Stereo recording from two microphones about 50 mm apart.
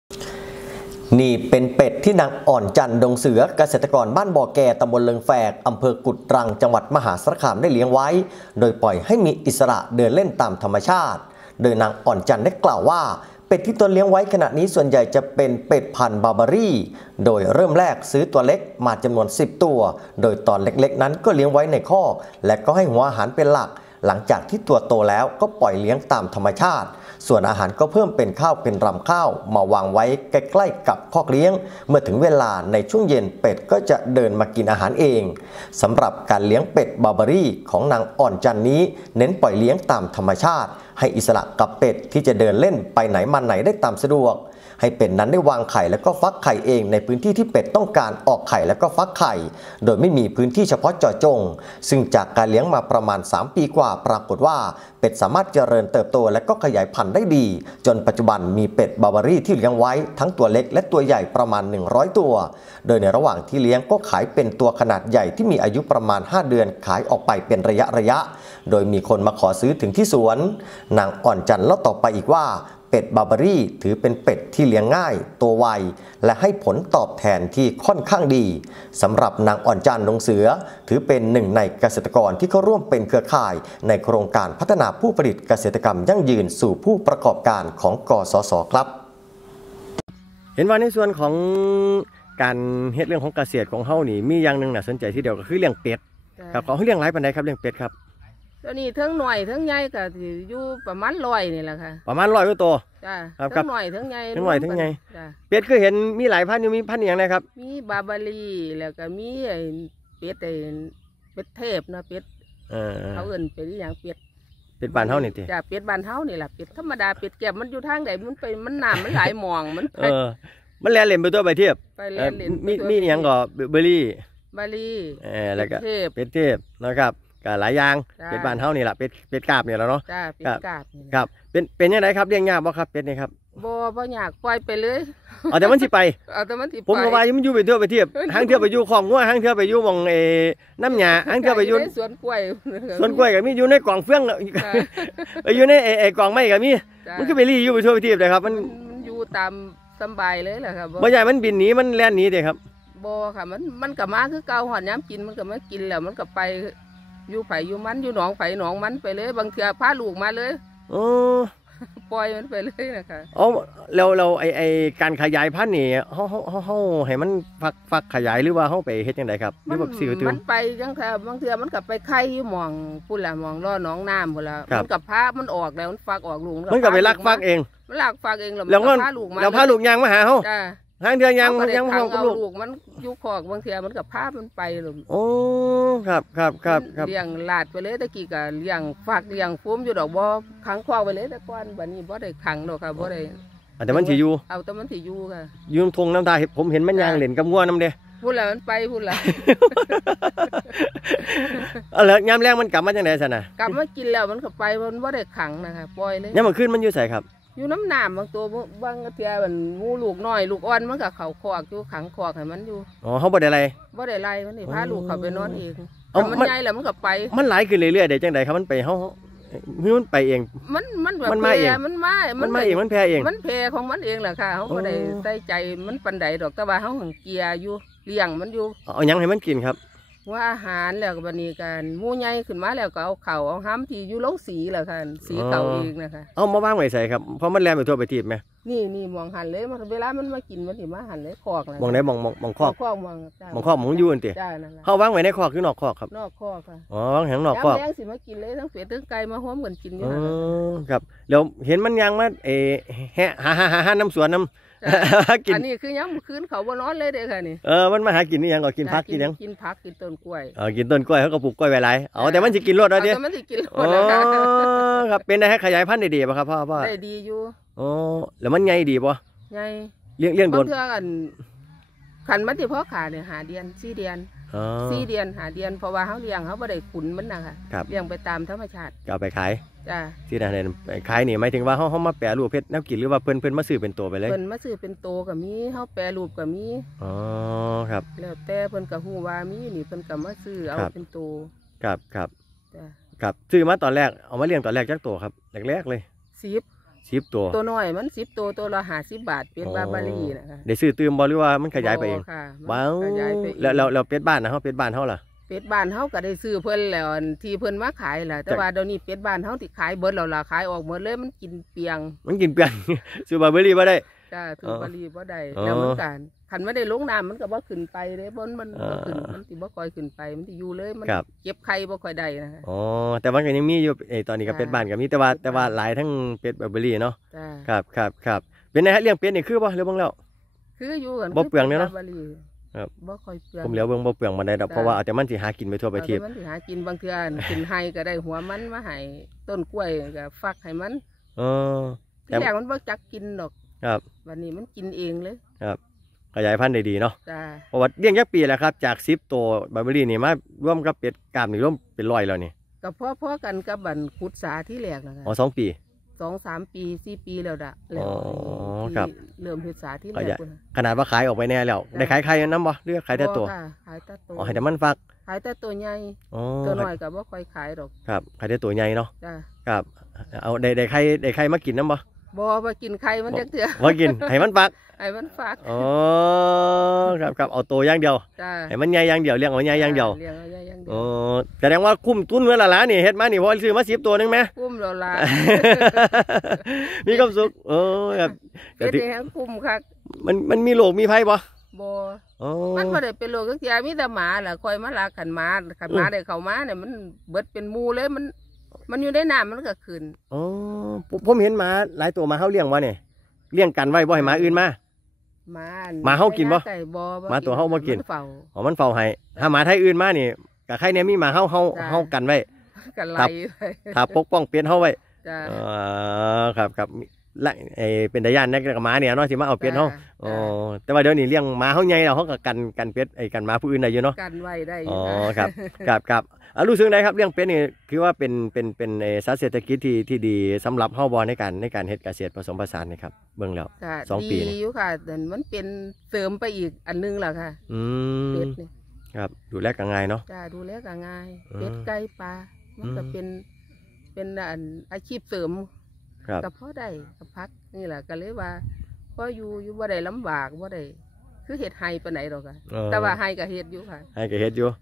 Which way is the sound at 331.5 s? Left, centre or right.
Right.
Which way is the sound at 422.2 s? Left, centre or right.
Right.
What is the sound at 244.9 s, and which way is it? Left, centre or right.
Speech, right.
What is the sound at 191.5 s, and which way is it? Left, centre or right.
Speech, right.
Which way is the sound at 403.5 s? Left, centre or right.
Right.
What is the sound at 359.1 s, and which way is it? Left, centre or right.
Speech, right.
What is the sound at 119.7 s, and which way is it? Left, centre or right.
Speech, right.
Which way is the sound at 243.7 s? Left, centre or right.
Right.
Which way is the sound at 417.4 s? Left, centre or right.
Right.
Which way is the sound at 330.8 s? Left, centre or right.
Right.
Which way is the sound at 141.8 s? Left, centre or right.
Right.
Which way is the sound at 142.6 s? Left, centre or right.
Right.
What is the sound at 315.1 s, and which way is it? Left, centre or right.
Speech, right.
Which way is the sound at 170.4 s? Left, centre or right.
Right.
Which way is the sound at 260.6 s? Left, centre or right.
Right.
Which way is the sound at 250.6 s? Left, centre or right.
Centre.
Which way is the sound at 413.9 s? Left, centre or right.
Right.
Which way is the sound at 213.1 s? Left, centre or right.
Centre.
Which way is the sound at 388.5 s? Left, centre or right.
Right.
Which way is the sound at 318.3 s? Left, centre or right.
Right.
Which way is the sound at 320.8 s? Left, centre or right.
Right.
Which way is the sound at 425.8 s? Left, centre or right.
Right.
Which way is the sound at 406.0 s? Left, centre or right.
Right.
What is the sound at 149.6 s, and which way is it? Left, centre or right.
Speech, right.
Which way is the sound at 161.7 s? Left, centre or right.
Right.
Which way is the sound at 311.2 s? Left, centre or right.
Right.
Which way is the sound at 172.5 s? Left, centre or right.
Centre.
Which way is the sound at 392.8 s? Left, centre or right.
Right.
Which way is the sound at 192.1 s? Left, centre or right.
Centre.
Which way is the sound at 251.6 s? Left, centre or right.
Right.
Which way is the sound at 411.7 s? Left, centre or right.
Right.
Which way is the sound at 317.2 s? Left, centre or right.
Right.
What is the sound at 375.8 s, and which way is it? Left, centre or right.
Speech, centre.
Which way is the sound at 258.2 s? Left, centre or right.
Right.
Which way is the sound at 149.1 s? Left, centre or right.
Right.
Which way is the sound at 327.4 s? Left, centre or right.
Right.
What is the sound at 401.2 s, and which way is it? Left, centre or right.
Speech, right.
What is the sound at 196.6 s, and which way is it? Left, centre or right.
A man's voice, left.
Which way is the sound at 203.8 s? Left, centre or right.
Right.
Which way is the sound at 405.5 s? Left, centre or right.
Right.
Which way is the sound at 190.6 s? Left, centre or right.
Right.